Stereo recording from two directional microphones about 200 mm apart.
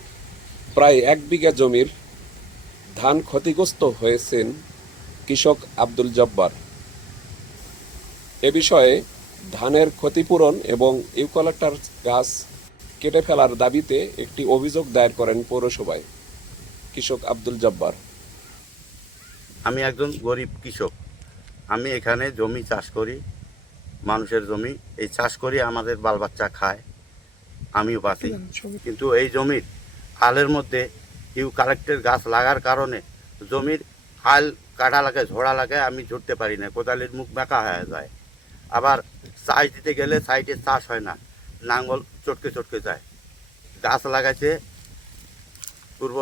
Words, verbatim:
প্রায় এক বিঘা জমির ধান ক্ষতিগ্রস্ত হয়েছেন কৃষক আব্দুল জব্বার। এ বিষয়ে ধানের ক্ষতিপূরণ এবং ইউক্যালিপটাস গাছ কেটে ফেলার দাবিতে একটি অভিযোগ দায়ের করেন পৌরসভায় কৃষক আব্দুল জব্বার। আমি একজন গরিব কৃষক, আমি এখানে জমি চাষ করি, মানুষের জমি, এই চাষ করি আমাদের বাল বাচ্চা খায়, আমিও বাঁচি। কিন্তু এই জমির আলের মধ্যে ইউক্যালিপটাস গাছ লাগার কারণে জমির আল কাটা লাগে, ঝোড়া লাগে, আমি ঝুড়তে পারি না, কোদালের মুখ বেঁকা হয়ে যায়। আবার চাষ দিতে গেলে সাইডে চাষ হয় না, নাঙ্গল চটকে চটকে যায়। গাছ লাগাইছে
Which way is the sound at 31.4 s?
10° left (ahead or behind).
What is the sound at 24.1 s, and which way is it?
Speech, 10° left (ahead or behind).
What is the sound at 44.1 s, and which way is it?
A man's voice, 25° left (ahead or behind).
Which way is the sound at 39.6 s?
25° left (ahead or behind).